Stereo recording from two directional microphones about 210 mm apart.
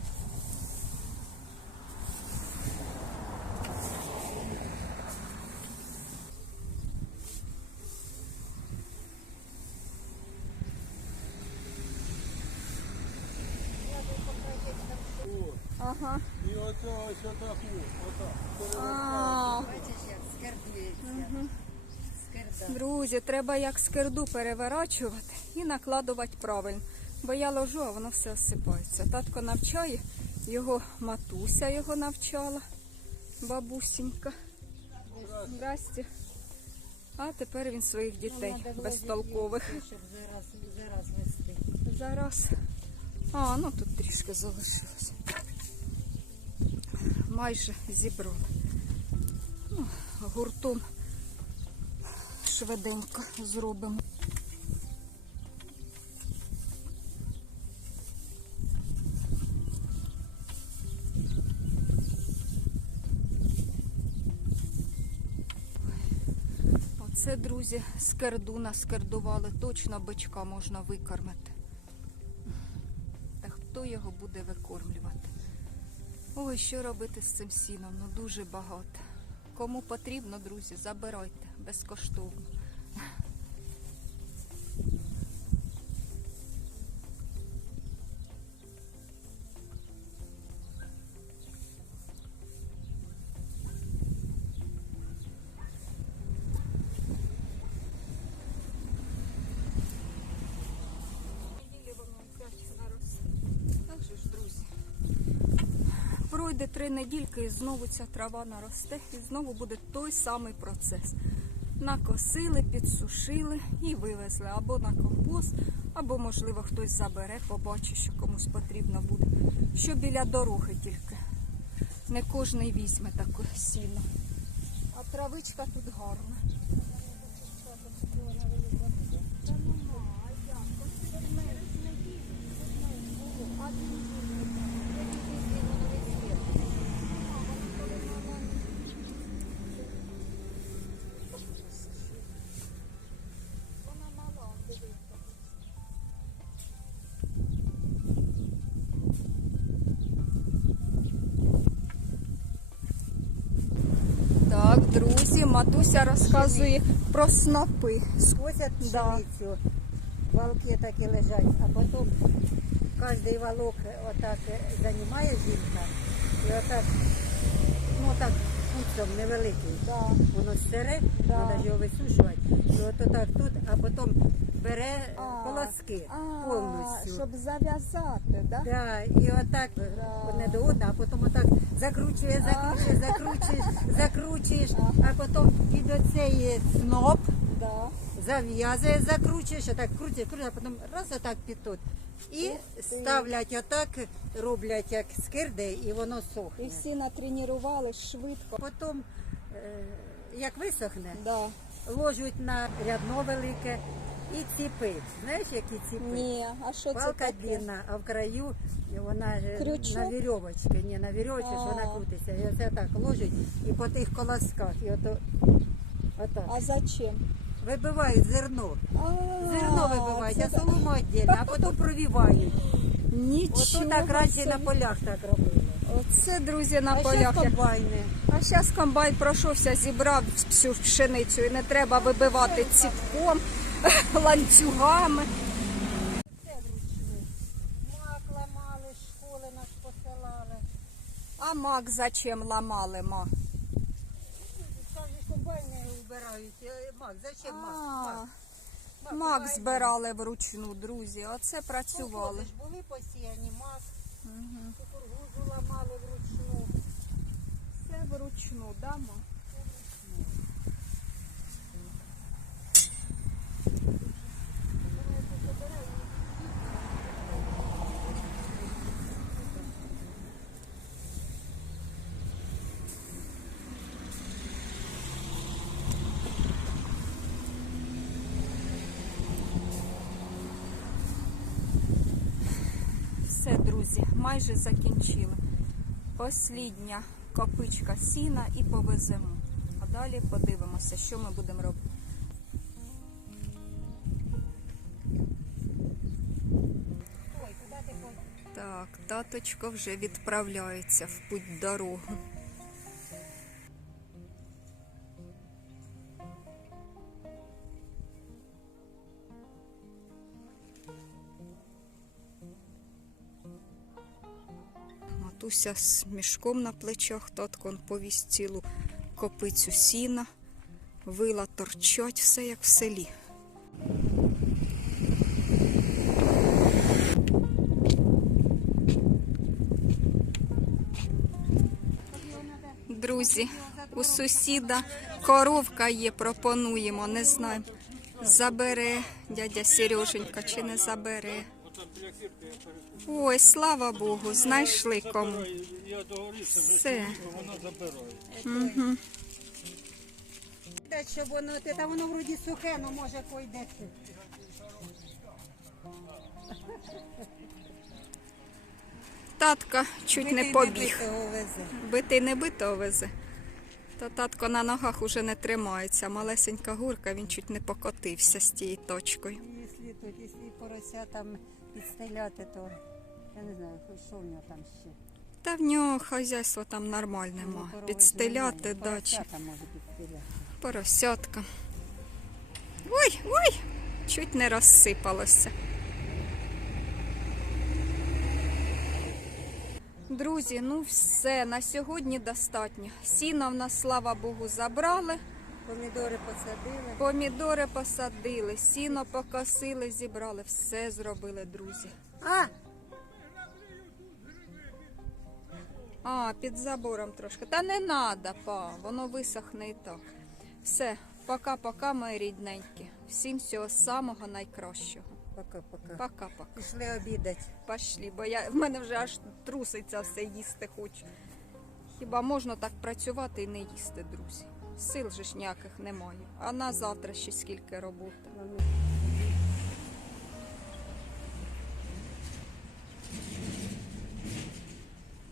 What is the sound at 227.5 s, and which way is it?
Speech, 15° left (ahead or behind).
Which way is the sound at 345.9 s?
30° right (ahead or behind).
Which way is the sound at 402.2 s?
15° left (ahead or behind).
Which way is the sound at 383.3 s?
Centre (ahead or behind).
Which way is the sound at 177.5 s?
15° right (ahead or behind).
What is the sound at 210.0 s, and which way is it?
Speech, 10° left (ahead or behind).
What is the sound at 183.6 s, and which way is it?
Speech, 10° left (ahead or behind).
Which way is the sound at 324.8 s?
40° right (ahead or behind).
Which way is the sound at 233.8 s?
10° right (ahead or behind).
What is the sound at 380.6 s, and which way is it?
Speech, centre (ahead or behind).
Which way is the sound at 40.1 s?
35° left (ahead or behind).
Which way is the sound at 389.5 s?
40° left (ahead or behind).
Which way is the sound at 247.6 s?
15° left (ahead or behind).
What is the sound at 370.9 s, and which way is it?
Speech, 15° left (ahead or behind).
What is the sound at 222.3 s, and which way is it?
Speech, 30° right (ahead or behind).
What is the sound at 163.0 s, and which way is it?
Speech, 10° left (ahead or behind).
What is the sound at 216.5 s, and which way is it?
Speech, 25° right (ahead or behind).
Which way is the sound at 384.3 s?
Centre (ahead or behind).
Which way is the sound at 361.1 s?
30° left (ahead or behind).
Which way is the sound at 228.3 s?
15° right (ahead or behind).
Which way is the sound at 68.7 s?
5° right (ahead or behind).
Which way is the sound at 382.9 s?
Centre (ahead or behind).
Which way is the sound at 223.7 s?
10° left (ahead or behind).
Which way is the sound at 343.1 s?
Centre (ahead or behind).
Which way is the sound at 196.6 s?
25° right (ahead or behind).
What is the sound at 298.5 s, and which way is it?
Speech, 5° left (ahead or behind).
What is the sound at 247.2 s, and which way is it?
Speech, centre (ahead or behind).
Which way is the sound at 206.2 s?
25° right (ahead or behind).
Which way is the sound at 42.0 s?
Centre (ahead or behind).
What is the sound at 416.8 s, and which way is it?
Speech, 15° left (ahead or behind).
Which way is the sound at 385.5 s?
45° left (ahead or behind).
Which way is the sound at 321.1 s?
Centre (ahead or behind).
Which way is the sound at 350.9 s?
45° left (ahead or behind).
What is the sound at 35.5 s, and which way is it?
Speech, centre (ahead or behind).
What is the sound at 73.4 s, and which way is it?
Speech, 5° right (ahead or behind).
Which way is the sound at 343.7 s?
Centre (ahead or behind).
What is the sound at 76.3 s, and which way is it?
Speech, 5° right (ahead or behind).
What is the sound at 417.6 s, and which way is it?
A man's voice, centre (ahead or behind).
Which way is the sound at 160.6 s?
15° left (ahead or behind).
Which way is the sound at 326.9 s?
60° right (ahead or behind).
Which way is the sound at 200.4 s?
5° left (ahead or behind).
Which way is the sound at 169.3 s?
10° left (ahead or behind).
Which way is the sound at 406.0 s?
Centre (ahead or behind).